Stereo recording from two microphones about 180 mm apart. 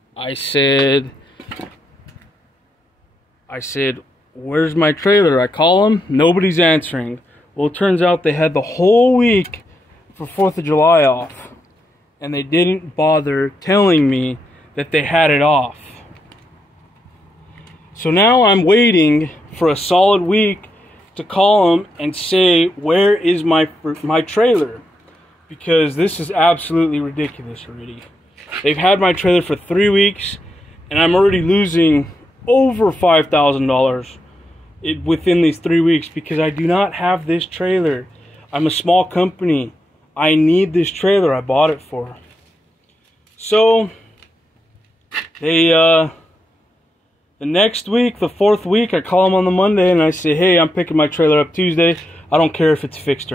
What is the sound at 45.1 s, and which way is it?
Speech, centre (ahead or behind).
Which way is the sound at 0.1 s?
30° left (ahead or behind).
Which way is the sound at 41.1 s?
Centre (ahead or behind).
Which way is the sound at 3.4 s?
15° left (ahead or behind).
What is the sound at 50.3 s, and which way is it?
Speech, 10° left (ahead or behind).